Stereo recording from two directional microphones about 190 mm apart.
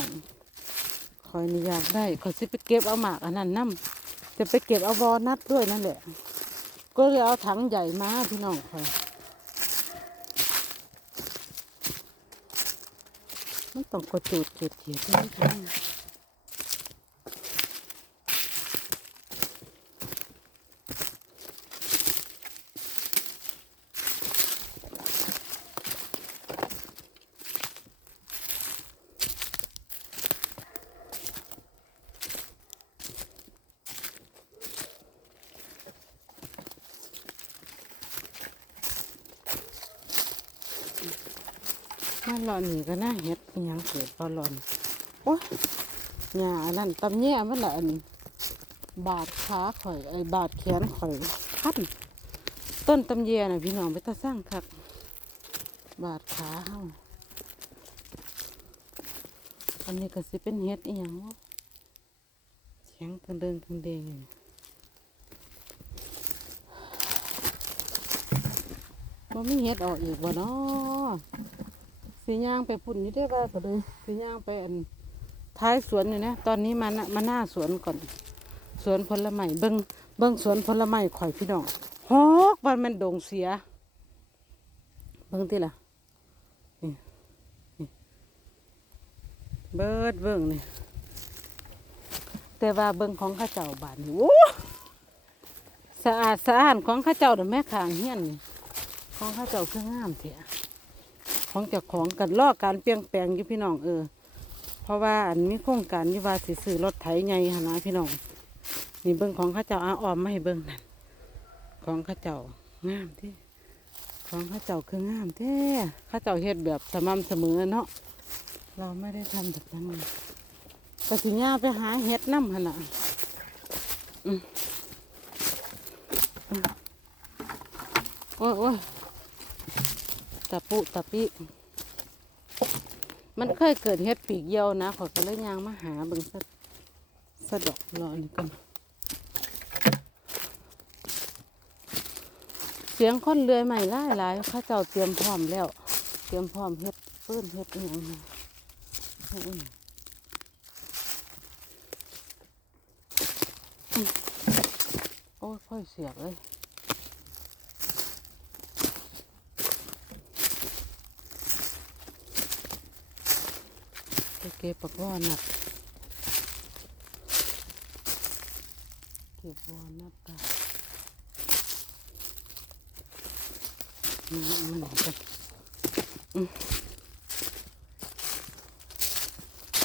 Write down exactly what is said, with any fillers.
คอยนี่อยากได้คอยสิไปเก็บเอาหมากอันนั้นน้ำจะไปเก็บเอาวอลนัทด้วยนั่นแหละก็เลยเอาถังใหญ่มาพี่น้องคอยมันต้องกระจุดเกล็ดเขียดนี่ค่ะมาหล่อนนี่ก็น่าเห็ดยังเกิดก็หล่อนโอ้ยหญ้านั่นตำแย่มันละอันบาดขาข่อยไอ้บาดแขนข่อยคันต้นตำแย่น่ะพี่น้องไปตะสร้างคักบาดขาเฮาอันนี้ก็สิเป็นเห็ดอีหยังวะแข็งกันเดินกันเด้งบ่มีเห็ดออกอีกบ่เนาะสีย่างไปพุ่นนี่ได้ว่าก็เลยสีย่างไปอันท้ายสวนนี่นะตอนนี้มามาหน้าสวนก่อนสวนผลไม้เบิ้งเบิ้งสวนผลไม้ข่อยพี่น้องฮอกมันมันโด่งเสียเบิ้งที่ล่ะนี่นี่เบิดเบิ้งนี่แต่ว่าเบิ้งของข้าเจ้าบานนี่โอ้สะอาดสะอาดของข้าเจ้าเดี๋ยวแม่ขางเฮี้ยนนี่ของข้าเจ้าคืองามเถอะของเจ้าของกันล่อการเปลี่ยนแปลงอยู่พี่น้องเออเพราะว่าอันมีโครงการอยู่ว่าสิซื้อรถไถใหญ่หนะพี่น้องนี่เบิ้งของข้าเจ้าอาออมไม่ให้เบิ้งนั่นของข้าเจ้างามที่ของข้าเจ้าคืองามแท้ข้าเจ้าเฮ็ดแบบสม่ำเสมอเนาะเราไม่ได้ทำแบบนั้นแต่สิย่าไปหาเฮ็ดน้ำขนาดอืมโอ้ยโอ้ยตะปุตะปิมันเคยเกิดเฮ็ดปีกเยี่ยวนะขอก็เลยยางมาหาเบิ่งสักสะดอกรอนี่กันเสียงคนเลื่อยใหม่หลายหลายข้าเจ้าเตรียมพร้อมแล้วเตรียมพร้อมเฮ็ดเปิ้นเฮ็ดอีหยังโอ้ยค่อยเสียบเลยเก็บปักวอนัดเก็บวอนัดกันมันมันกัน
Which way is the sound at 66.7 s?
25° right (ahead or behind).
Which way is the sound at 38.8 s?
15° right (ahead or behind).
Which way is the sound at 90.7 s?
15° right (ahead or behind).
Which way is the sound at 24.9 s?
15° right (ahead or behind).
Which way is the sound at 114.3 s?
5° right (ahead or behind).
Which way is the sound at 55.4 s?
10° right (ahead or behind).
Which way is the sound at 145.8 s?
15° left (ahead or behind).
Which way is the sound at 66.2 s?
15° right (ahead or behind).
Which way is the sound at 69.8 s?
10° right (ahead or behind).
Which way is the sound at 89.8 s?
10° right (ahead or behind).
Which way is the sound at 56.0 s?
20° right (ahead or behind).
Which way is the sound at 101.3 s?
5° left (ahead or behind).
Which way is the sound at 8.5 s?
5° right (ahead or behind).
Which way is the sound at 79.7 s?
15° right (ahead or behind).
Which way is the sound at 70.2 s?
25° right (ahead or behind).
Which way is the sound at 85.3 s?
10° right (ahead or behind).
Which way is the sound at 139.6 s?
50° right (ahead or behind).